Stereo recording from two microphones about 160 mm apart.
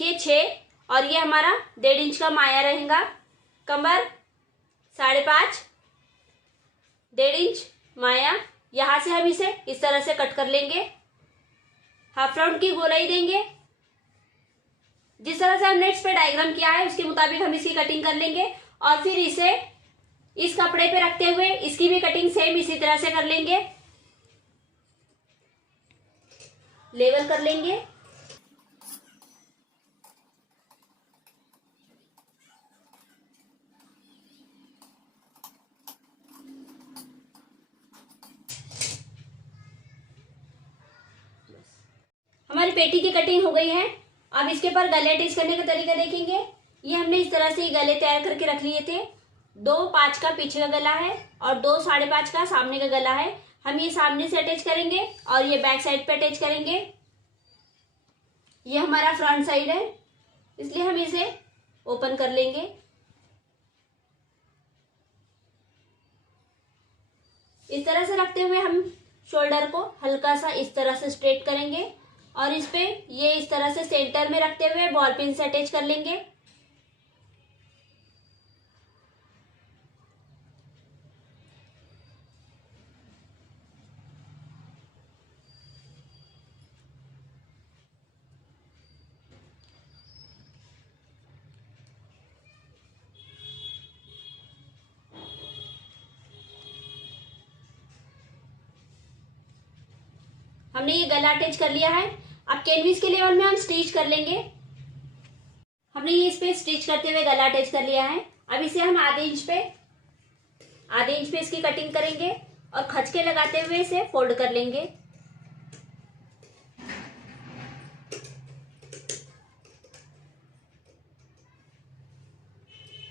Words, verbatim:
ये छः और ये हमारा डेढ़ इंच का माया रहेगा। कमर साढ़े पाँच, डेढ़ इंच माया। यहाँ से हम इसे इस तरह से कट कर लेंगे, हाफ राउंड की गोलाई देंगे। जिस तरह से हमने इस पे डायग्राम किया है उसके मुताबिक हम इसकी कटिंग कर लेंगे और फिर इसे इस कपड़े पे रखते हुए इसकी भी कटिंग सेम इसी तरह से कर लेंगे। लेवल कर लेंगे। हमारी पेटी की कटिंग हो गई है। अब इसके ऊपर गले अटैच करने का तरीका देखेंगे। ये हमने इस तरह से गले तैयार करके रख लिए थे। दो पाँच का पीछे का गला है और दो साढ़े पाँच का सामने का गला है। हम ये सामने से अटैच करेंगे और ये बैक साइड पे अटैच करेंगे। ये हमारा फ्रंट साइड है, इसलिए हम इसे ओपन कर लेंगे। इस तरह से रखते हुए हम शोल्डर को हल्का सा इस तरह से स्ट्रेट करेंगे और इस पे ये इस तरह से सेंटर में रखते हुए बॉल पिन से अटैच कर लेंगे। हमने ये गला अटैच कर लिया है। अब कैनविस के लेवल में हम स्टिच कर लेंगे। हमने ये इस पे स्टिच करते हुए गला अटैच कर लिया है। अब इसे हम आधे इंच पे आधे इंच पे इसकी कटिंग करेंगे और खचके लगाते हुए इसे फोल्ड कर लेंगे।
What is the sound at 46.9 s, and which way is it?
A woman's voice, 20° right (ahead or behind).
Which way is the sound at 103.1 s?
25° right (ahead or behind).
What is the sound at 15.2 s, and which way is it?
A woman's voice, 5° right (ahead or behind).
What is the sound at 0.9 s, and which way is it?
A woman's voice, centre (ahead or behind).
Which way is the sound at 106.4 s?
40° right (ahead or behind).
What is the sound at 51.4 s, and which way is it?
A woman's voice, 15° right (ahead or behind).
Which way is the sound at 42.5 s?
35° right (ahead or behind).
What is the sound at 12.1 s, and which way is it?
A woman's voice, centre (ahead or behind).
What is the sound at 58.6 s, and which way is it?
A woman's voice, 25° right (ahead or behind).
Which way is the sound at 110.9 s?
15° right (ahead or behind).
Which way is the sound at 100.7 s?
30° right (ahead or behind).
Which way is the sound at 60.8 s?
20° right (ahead or behind).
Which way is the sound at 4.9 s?
5° left (ahead or behind).